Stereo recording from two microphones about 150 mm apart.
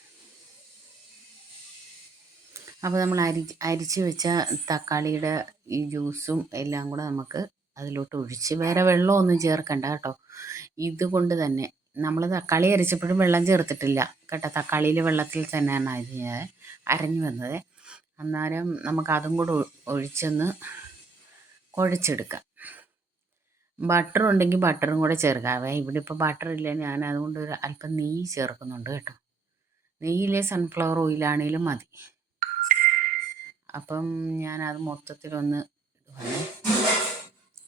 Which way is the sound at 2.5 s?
20° right (ahead or behind).